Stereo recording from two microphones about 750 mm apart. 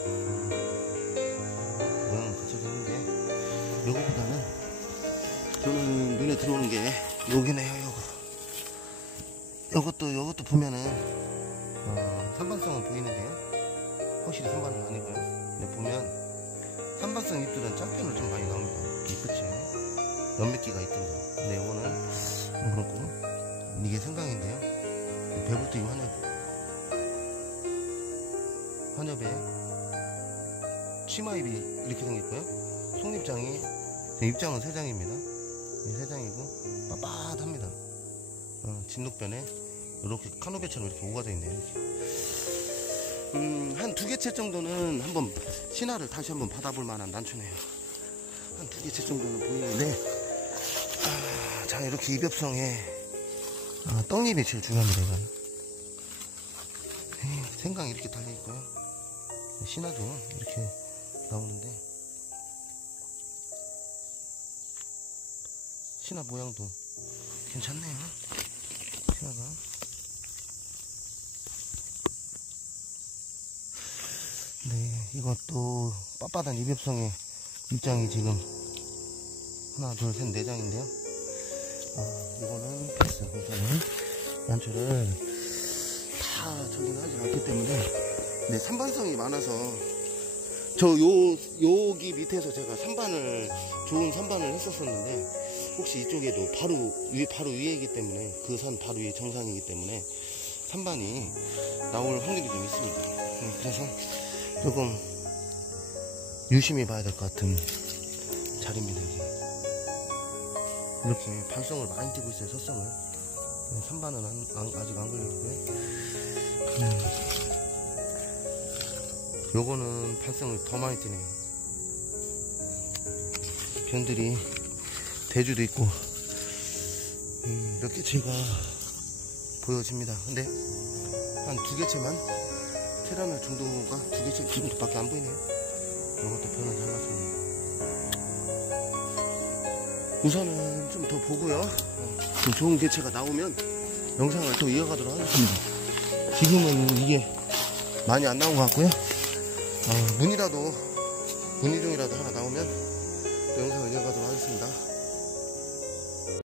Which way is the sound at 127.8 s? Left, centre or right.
Centre.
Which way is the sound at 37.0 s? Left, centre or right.
Centre.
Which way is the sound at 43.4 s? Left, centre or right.
Centre.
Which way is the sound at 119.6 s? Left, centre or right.
Centre.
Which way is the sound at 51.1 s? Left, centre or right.
Centre.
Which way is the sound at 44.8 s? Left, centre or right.
Centre.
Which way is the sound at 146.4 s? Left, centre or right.
Centre.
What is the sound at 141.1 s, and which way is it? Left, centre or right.
Speech, centre.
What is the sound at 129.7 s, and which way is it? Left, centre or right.
Cricket, centre.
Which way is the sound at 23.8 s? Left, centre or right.
Centre.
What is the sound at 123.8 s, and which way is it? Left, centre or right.
Speech, centre.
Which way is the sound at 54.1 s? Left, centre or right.
Centre.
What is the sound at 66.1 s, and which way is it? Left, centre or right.
Speech, centre.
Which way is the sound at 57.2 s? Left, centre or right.
Centre.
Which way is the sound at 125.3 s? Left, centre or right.
Centre.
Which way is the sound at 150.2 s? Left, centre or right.
Centre.